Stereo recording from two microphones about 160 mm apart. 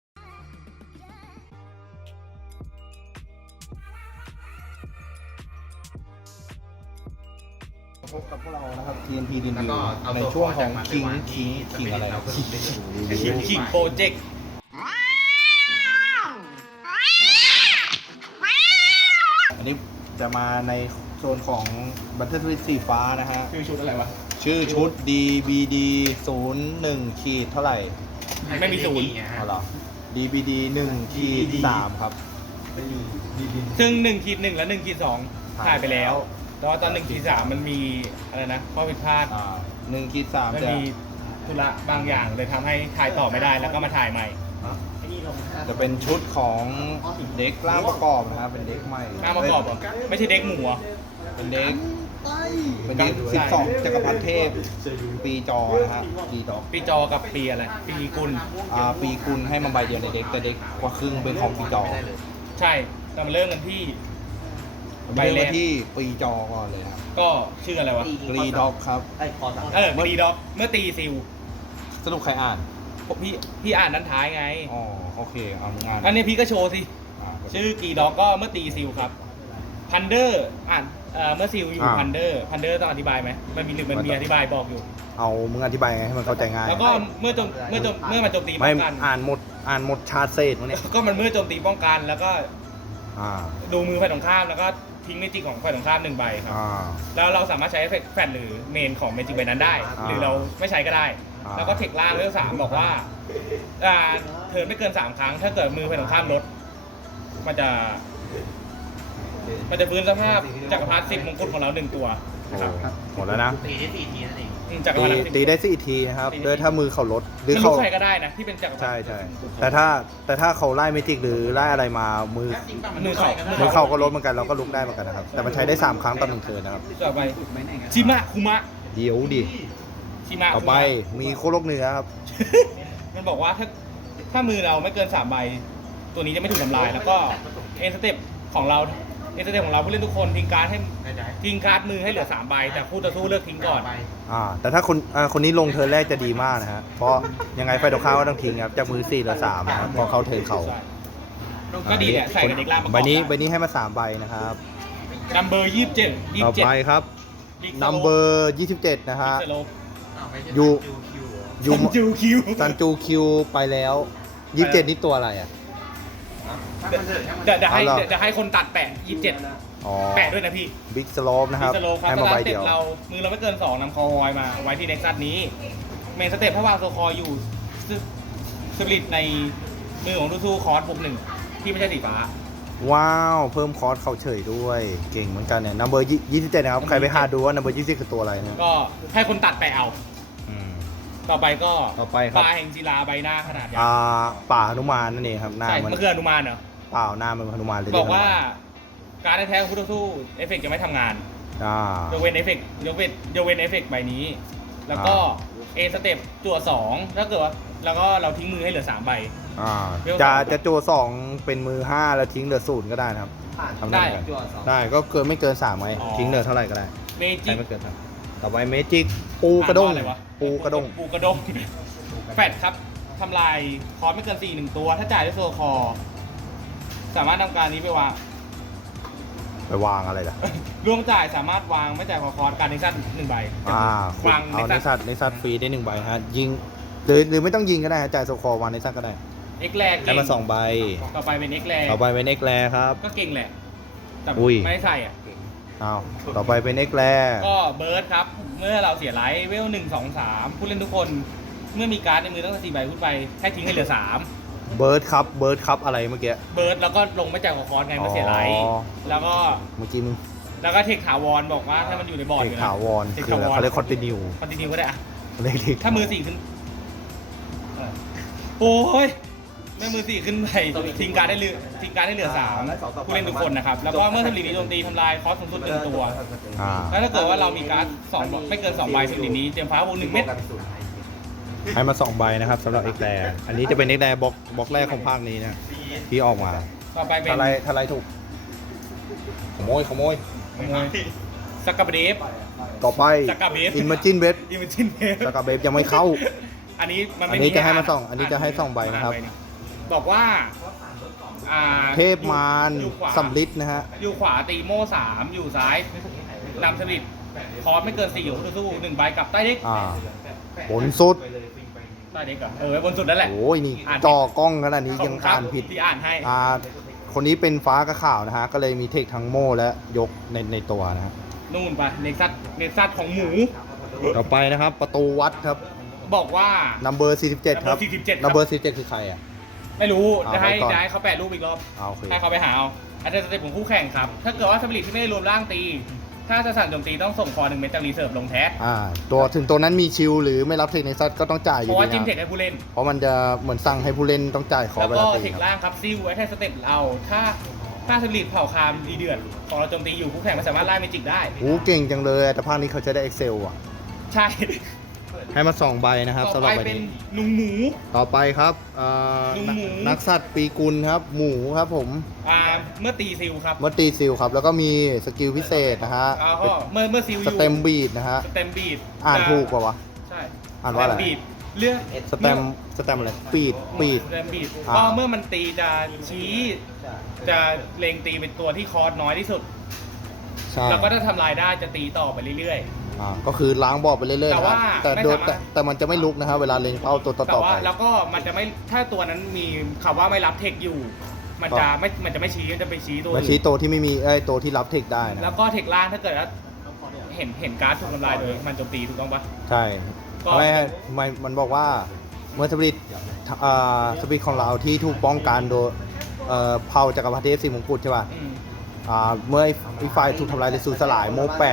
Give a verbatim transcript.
พบกับพวกเรานะครับ ที เอ็น พี ดินดิวในช่วงของคิงคิงคิงอะไรคิงคิงโปรเจกต์อันนี้จะมาในโซนของบัตเทิลสวิตสีฟ้านะฮะชื่อชุดอะไรวะชื่อชุด ดี บี ดี ศูนย์หนึ่ง ขีดเท่าไหร่ไม่มีศูนย์เอาหรอ ดี บี ดี หนึ่ง ขีดสามครับซึ่งหนึ่งขีดหนึ่งและหนึ่งขีดสองถ่ายไปแล้วแต่ว่าตอนหนึ่งขีดสามมันมีอะไรนะข้อผิดพลาดหนึ่งขีดสามมันมีธุระบางอย่างเลยทำให้ถ่ายต่อไม่ได้แล้วก็มาถ่ายใหม่จะเป็นชุดของเด็กร่างประกอบนะครับเป็นเด็กใหม่ร่างประกอบไม่ใช่เด็กหมูเป็นเด็กเป็นเด็กสิบสองจักรพรรดิเทพปีจอนะฮะปีจอปีจอกับปีอะไรปีกุลอ่าปีกุลให้มาใบเดียวในเด็กแต่เด็กกว่าครึ่งเป็นของปีจอใช่แต่มันเริ่มกันที่ไปเลยที่ปีจอก่อนเลยครับก็ชื่ออะไรวะกรีด็อกครับเออกรีด็อกเมื่อตีซิลสรุปใครอ่านพี่พี่อ่านด้านท้ายไงอ๋อโอเคเอางานอันนี้พี่ก็โชว์สิชื่อกรีด็อกก็เมื่อตีซิลครับพันเดอร์อ่านเอ่อเมื่อซิลอยู่พันเดอร์พันเดอร์ต้องอธิบายไหมมันมีหรือมันมีอธิบายบอกอยู่เอามึงอธิบายไงให้มันเข้าใจง่ายแล้วก็เมื่อโจมเมื่อโจมเมื่อมันโจมตีป้องกันอ่านหมดอ่านหมดชาร์เซตวะเนี่ยก็มันเมื่อโจมตีป้องกันแล้วก็ดูมือฝ่ายตรงข้ามแล้วก็ทิ้งเมจิกของฝ่ายตรงข้ามหนึ่งใบครับแล้วเราสามารถใช้เอฟเฟกต์แฟลชหรือเมนของเมจิกใบนั้นได้หรือเราไม่ใช้ก็ได้แล้วก็เทคล่างเลเวลสามบอกว่าเทิร์นไม่เกินสามครั้งถ้าเกิดมือฝ่ายตรงข้ามลดมันจะมันจะฟื้นสภาพจักรพรรดิสิบมงกุฎของเราหนึ่งตัวนะครับหมดแล้วนะตีได้สี่ทีนั่นเองจักรพรรดิตีได้สี่ทีครับโดยถ้ามือเขาลดหรือเขาใครก็ได้นะที่เป็นจักรพรรดิใช่ใช่แต่ถ้าแต่ถ้าเขาไล่เมจิกหรือไล่อะไรมามือมือเขามือเขาก็ลดเหมือนกันเราก็ลุกได้เหมือนกันนะครับแต่มันใช้ได้สามครั้งต่อหนึ่งเทิร์นนะครับต่อไปชิมะคุมะเดี๋ยวดิชิมะต่อไปมีโคโลกเนื้อครับมันบอกว่าถ้าถ้ามือเราไม่เกินสามใบตัวนี้จะไม่ถูกทำลายแล้วก็เอ็นสเต็ปของเราเอ็นสเต็ปของเราผู้เล่นทุกคนทิ้งการ์ดให้ทิ้งการ์ดมือให้เหลือสามใบแต่คู่ต่อสู้เลิกทิ้งก่อนอ่าแต่ถ้าคนอ่าคนนี้ลงเทิร์นแรกจะดีมากนะฮะเพราะยังไงไฟตกข้าวก็ต้องทิ้งครับจากมือสี่เหลือสามนะครับพอเขาเทิร์นเขาก็ดีแหละใส่กับเด็กล่างใบนี้ใบนี้ให้มาสามใบนะครับนัมเบอร์ยี่สิบเจ็ดต่อไปครับนัมเบอร์ยี่สิบเจ็ดนะฮะยูยูจูคิวซันจูคิวไปแล้วยี่สิบเจ็ดนี่ตัวอะไรอ่ะเดี๋ยวจะให้จะให้คนตัดแปะยี่สิบเจ็ดแปะด้วยนะพี่บิ๊กสโลปนะครับให้มาใบเดียวเรามือเราไม่เกินสองนำคอวอยมาไว้ที่เน็กซัสนี้เมนสเต็ปถ้าวางโซคออยู่สปริตในมือของดูซูคอร์สบวกหนึ่งที่ไม่ใช่สีฟ้าว้าวเพิ่มคอร์สเขาเฉยด้วยเก่งเหมือนกันเนี่ยนัมเบอร์ยี่สิบเจ็ดนะครับใครไปหาดูว่านัมเบอร์ยี่สิบคือตัวอะไรเนี่ยก็ให้คนตัดแปะเอาต่อไปก็ต่อไปครับปลาแห่งจีราใบหน้าขนาดใหญ่อ่าป่าหนุมานนั่นเองครับหน้ามันคือหนุมานเหรอเปล่าหน้ามันหนุมานเลยบอกว่าการแท้ของผู้ต่อสู้เอฟเฟกต์จะไม่ทำงานอ่ายกเว้นเอฟเฟกต์ยกเว้นยกเว้นเอฟเฟกต์ใบนี้แล้วก็เอสเต็ปจั่วสองถ้าเกิดว่าแล้วก็เราทิ้งมือให้เหลือสามใบอ่าจะจะจั่วสองเป็นมือห้าแล้วทิ้งเหลือศูนย์ก็ได้นะครับทำได้ได้ก็เกินไม่เกินสามไว้ทิ้งเหลือเท่าไหร่ก็ได้เมจิก ต่อไปเมจิกปูกระด้งปูกระด้งปูกระด้งแฟดครับทำลายคอไม่เกินสี่หนึ่งตัวถ้าจ่ายด้วยโซคอสามารถทำการนี้ไปวางไปวางอะไรล่ะร่วงจ่ายสามารถวางไม่จ่ายคอคอการนิสัตหนึ่งใบอ่าวางเอานิสัตนิสัตฟรีได้หนึ่งใบฮะยิงหรือหรือไม่ต้องยิงก็ได้จ่ายโซคอวางนิสัตก็ได้เอ็กแรกได้มาสองใบต่อไปเป็นเอ็กแรต่อไปเป็นเอ็กแรครับก็เก่งแหละแต่ไม่ใส่อ่ะเอาต่อไปเป็นเอ็กแรก็เบิร์ดครับเมื่อเราเสียไลท์เวลหนึ่งสองสามผู้เล่นทุกคนเมื่อมีการ์ดในมือตั้งแต่สี่ใบขึ้นไปให้ทิ้งให้เหลือสามเบิร์ดครับเบิร์ดครับอะไรเมื่อกี้เบิร์ดแล้วก็ลงไม่จ่ายคอร์สไงมันเสียไลท์แล้วก็เมื่อกี้มึงแล้วก็เทคถาวรบอกว่าถ้ามันอยู่ในบอร์ดอยู่นะเทคถาวรคือเขาเรียกคอนติเนียคอนติเนียก็ได้อะถ้ามือสี่ขึ้นโอ้ยแม่มือสี่ขึ้นไปทิ้งการ์ดได้เหลือทิ้งการ์ดได้เหลือสามผู้เล่นทุกคนนะครับแล้วก็เมื่อทำลีนี้โจมตีทำลายคอร์สสูงสุดหนึ่งตัวแล้วถ้าเกิดว่าเรามีการ์ดสองไม่เกินสองใบทำลีนี้เตรียมฟ้าวงหนึ่งเม็ดให้มาสองใบนะครับสำหรับเอ็กแรอันนี้จะเป็นเอ็กแรบล็อกบล็อกแรกของภาคนี้นะที่ออกมาต่อไปเป็นอะไรทลายถูกขโมยขโมยขโมยสกัดเบฟต่อไปอินมาจินเบฟอินมาจินเบฟสกัดเบฟยังไม่เข้าอันนี้มันไม่มีอันนี้จะให้มาสองอันนี้จะให้สองใบนะครับบอกว่าเทพมารสำลิดนะฮะอยู่ขวาตีโม่สามอยู่ซ้ายนำสำลิดคอร์สไม่เกินสี่อยู่สู้หนึ่งใบกับใต้เด็กบนสุดใต้เด็กเหรอเออบนสุดนั่นแหละโอ้ยนี่จอกล้องขนาดนี้ยังอ่านผิดที่อ่านให้อ่าคนนี้เป็นฟ้ากับข่าวนะฮะก็เลยมีเทคทั้งโม่และยกในในตัวนะฮะนู่นไปเน็กซัสเน็กซัสของหมูต่อไปนะครับประตูวัดครับบอกว่านัมเบอร์สี่สิบเจ็ดครับนัมเบอร์สี่สิบเจ็ดคือใครอ่ะไม่รู้จะให้จะให้เขาแปะรูปอีกรอบให้เขาไปหาเอาอาจจะเป็นของคู่แข่งครับถ้าเกิดว่าสปิริตที่ไม่ได้รวมร่างตีถ้าจะสั่งโจมตีต้องส่งคอหนึ่งเม็ดจากรีเซิร์ฟลงแท็กอ่าตัวถึงตัวนั้นมีชิลหรือไม่รับเทคในซัดก็ต้องจ่ายอยู่ดีนะเพราะว่าจิ้มเทคให้ผู้เล่นเพราะมันจะเหมือนสั่งให้ผู้เล่นต้องจ่ายคอไปแล้วก็เทคล่างครับซิลไว้แทนสเต็ปเราถ้าถ้าสปิริตเผาคามดีเดือดของเราโจมตีอยู่คู่แข่งมันสามารถไล่เมจิกได้โอ้เก่งจังเลยแต่ภาคนี้เขาจะได้เอ็กเซลอ่ะใช่ให้มาสองใบนะครับสำหรับใบนี้ลุงหมูต่อไปครับนักสัตว์ปีกุลครับหมูครับผมเมื่อตีซิลครับเมื่อตีซิลครับแล้วก็มีสกิลพิเศษนะฮะเมื่อเมื่อซิลอยู่สเต็มบีดนะฮะสเต็มบีดอ่านถูกป่าววะใช่อ่านว่าอะไรเลือกสเต็มสเต็มอะไรปีดปีดสเต็มบีดก็เมื่อมันตีจะชี้จะเล็งตีเป็นตัวที่คอร์สน้อยที่สุดแล้วก็ถ้าทำลายได้จะตีต่อไปเรื่อยอ่าก็คือล้างบอร์ดไปเรื่อยๆครับแต่โดยแต่แต่มันจะไม่ลุกนะครับเวลาเล็งเป้าตัวต่อไปแต่ว่าแล้วก็มันจะไม่ถ้าตัวนั้นมีคำว่าไม่รับเทคอยู่มันจะไม่มันจะไม่ชี้มันจะไปชี้ตัวมันชี้ตัวที่ไม่มีไอ้ตัวที่รับเทคได้นะแล้วก็เทคล่างถ้าเกิดว่าเห็นเห็นการ์ดถูกทำลายโดยมันโจมตีถูกต้องปะใช่ไม่ไม่มันบอกว่าเมื่อสปิริตอ่าสปิริตของเราที่ถูกป้องกันโดยเอ่อเผาจักรพรรดิสีมงกุฎใช่ป่ะอ่าเมื่อไอ้ไฟถูกทำลายในสูญสลายโมแป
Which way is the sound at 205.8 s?
50° right (ahead or behind).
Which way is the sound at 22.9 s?
40° left (ahead or behind).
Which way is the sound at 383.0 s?
30° left (ahead or behind).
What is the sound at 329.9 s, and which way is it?
Speech, 50° right (ahead or behind).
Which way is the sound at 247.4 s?
45° right (ahead or behind).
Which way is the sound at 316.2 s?
25° left (ahead or behind).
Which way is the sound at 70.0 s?
60° right (ahead or behind).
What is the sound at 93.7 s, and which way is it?
Speech, 55° right (ahead or behind).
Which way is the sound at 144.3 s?
15° left (ahead or behind).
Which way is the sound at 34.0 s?
55° right (ahead or behind).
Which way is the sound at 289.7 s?
35° left (ahead or behind).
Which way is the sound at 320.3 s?
30° left (ahead or behind).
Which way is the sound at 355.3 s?
90° left.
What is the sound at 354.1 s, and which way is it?
Speech, 55° right (ahead or behind).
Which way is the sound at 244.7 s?
50° right (ahead or behind).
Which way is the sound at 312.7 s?
55° right (ahead or behind).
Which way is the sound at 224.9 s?
45° right (ahead or behind).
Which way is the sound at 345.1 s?
55° right (ahead or behind).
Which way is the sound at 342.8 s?
25° left (ahead or behind).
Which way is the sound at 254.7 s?
20° left (ahead or behind).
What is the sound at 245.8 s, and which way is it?
A man's voice, 30° left (ahead or behind).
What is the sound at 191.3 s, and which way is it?
Speech, 50° right (ahead or behind).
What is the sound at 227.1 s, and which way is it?
A man's voice, 50° right (ahead or behind).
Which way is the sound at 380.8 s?
60° right (ahead or behind).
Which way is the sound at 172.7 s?
50° right (ahead or behind).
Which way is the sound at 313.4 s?
25° left (ahead or behind).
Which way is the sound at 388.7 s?
75° right (ahead or behind).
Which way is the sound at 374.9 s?
60° right (ahead or behind).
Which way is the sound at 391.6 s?
70° right (ahead or behind).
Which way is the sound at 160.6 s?
25° left (ahead or behind).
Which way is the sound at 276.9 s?
45° right (ahead or behind).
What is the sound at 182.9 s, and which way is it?
Speech, 20° left (ahead or behind).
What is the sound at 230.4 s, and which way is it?
Speech, 45° right (ahead or behind).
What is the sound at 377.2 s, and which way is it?
Speech, 60° right (ahead or behind).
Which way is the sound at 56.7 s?
60° right (ahead or behind).